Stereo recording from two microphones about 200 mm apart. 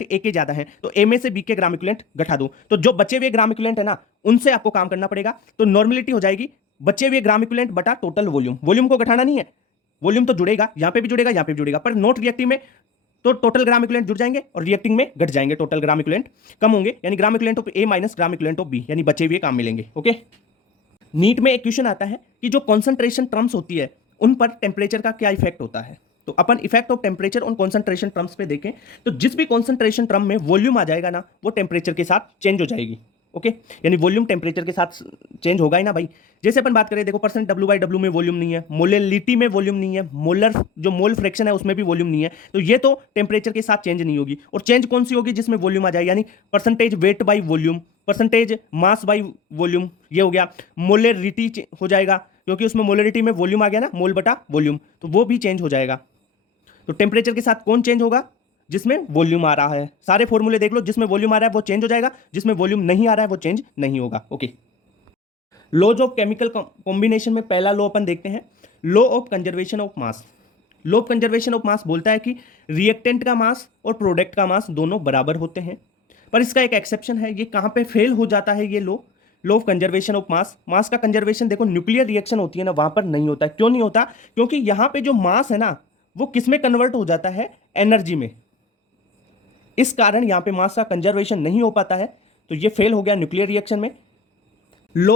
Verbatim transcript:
ए के ज्यादा है तो ए में से बी के ग्राम इक्विवेलेंट घटा दो। तो जो बचे हुए ग्राम इक्विवेलेंट है ना उनसे आपको काम करना पड़ेगा। तो नॉर्मलिटी हो जाएगी बचे हुए ग्राम इक्विवेलेंट बटा टोटल वॉल्यूम। वॉल्यूम को घटाना नहीं है, वॉल्यूम तो जुड़ेगा, यहां पे भी जुड़ेगा, यहां पे भी जुड़ेगा, पर नॉट रिएक्टिव में तो टोटल ग्राम इक्विवेलेंट जुड़ जाएंगे और रिएक्टिंग में घट जाएंगे, टोटल ग्राम इक्विवेलेंट कम होंगे, यानी gram equivalent of A minus gram equivalent of B, यानी बचे हुए काम मिलेंगे। ओके, नीट में एक क्वेश्चन आता है कि जो कॉन्सेंट्रेशन टर्म्स होती है उन पर टेम्परेचर का क्या इफेक्ट होता है। तो अपन effect of temperature on concentration terms पे देखें तो जिस भी कॉन्सेंट्रेशन टर्म में वॉल्यूम आ जाएगा ना वो टेम्परेचर के साथ चेंज हो जाएगी। ओके, यानी वॉल्यूम टेम्परेचर के साथ चेंज होगा ही ना भाई। जैसे अपन बात करें, देखो परसेंट डब्ल्यू बाई डब्ल्यू में वॉल्यूम नहीं है, मोलेलिटी में वॉल्यूम नहीं है, मोलर जो मोल फ्रैक्शन है उसमें भी वॉल्यूम नहीं है, तो ये तो टेम्परेचर के साथ चेंज नहीं होगी। और चेंज कौन सी होगी, जिसमें वॉल्यूम आ जाए, यानी percentage weight by volume, percentage mass by volume, ये हो गया। मोलेरिटी हो जाएगा क्योंकि उसमें मोलेरिटी में वॉल्यूम आ गया ना, मोल बटा वॉल्यूम, तो वो भी चेंज हो जाएगा। तो टेम्परेचर के साथ कौन चेंज होगा, जिसमें वॉल्यूम आ रहा है। सारे फॉर्मूले देख लो, जिसमें वॉल्यूम आ रहा है वो चेंज हो जाएगा, जिसमें वॉल्यूम नहीं आ रहा है वो चेंज नहीं होगा। Okay, laws of chemical combination में पहला लॉ अपन देखते हैं, law of conservation of mass. Law of conservation of mass बोलता है कि रिएक्टेंट का मास और प्रोडक्ट का मास दोनों बराबर होते हैं, पर इसका एक एक्सेप्शन है। ये कहाँ पे फेल हो जाता है ये law, law of conservation of mass. मास का कंजर्वेशन देखो न्यूक्लियर रिएक्शन होती है ना, वहां पर नहीं होता है। क्यों नहीं होता, क्योंकि यहाँ पे जो मास है ना वो किस में कन्वर्ट हो जाता है, एनर्जी में। इस कारण यहाँ पे मास का कंजर्वेशन नहीं हो पाता है, तो ये फेल हो गया न्यूक्लियर रिएक्शन में। लॉ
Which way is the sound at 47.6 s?
45° left (ahead or behind).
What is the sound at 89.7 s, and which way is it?
Speech, 35° left (ahead or behind).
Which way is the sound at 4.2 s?
45° left (ahead or behind).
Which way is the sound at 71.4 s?
45° left (ahead or behind).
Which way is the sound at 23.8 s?
45° left (ahead or behind).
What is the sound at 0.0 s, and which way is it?
Speech, 40° left (ahead or behind).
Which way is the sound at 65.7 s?
30° left (ahead or behind).